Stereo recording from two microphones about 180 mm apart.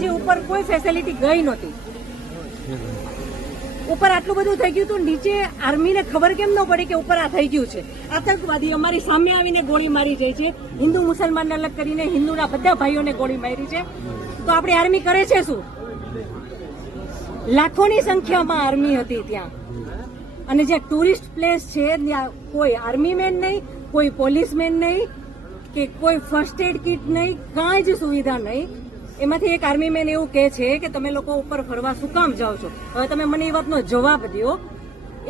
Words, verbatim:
ઉપર કોઈ ફેસિલિટી ગઈ નહોતી. ઉપર આટલું બધું થઈ ગયું હતું, નીચે આર્મીને ખબર કેમ ન પડી કે ઉપર આ થઈ ગયું છે? આતંકવાદી અમારી સામે આવીને ગોળી મારી જાય છે. હિન્દુ મુસલમાનને અલગ કરીને હિન્દુના બધા ભાઈઓને ગોળી મારી છે. તો આપણી આર્મી કરે છે શું? લાખોની સંખ્યામાં આર્મી હતી ત્યાં. અને જે ટુરિસ્ટ પ્લેસ છે ત્યાં કોઈ આર્મી મેન નહીં, કોઈ પોલીસ મેન નહીં, કે કોઈ ફર્સ્ટ એડ કિટ નહીં, કાંઈ જ સુવિધા નહીં. એમાંથી એક આર્મી મેન એવું કહે છે કે તમે લોકો ઉપર ફરવા શું કામ જાઓ છો? હવે તમે મને એ વાતનો જવાબ દો.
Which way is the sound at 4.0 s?
Centre (ahead or behind).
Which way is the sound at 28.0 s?
10° left (ahead or behind).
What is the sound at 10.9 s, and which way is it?
A man's voice, 15° left (ahead or behind).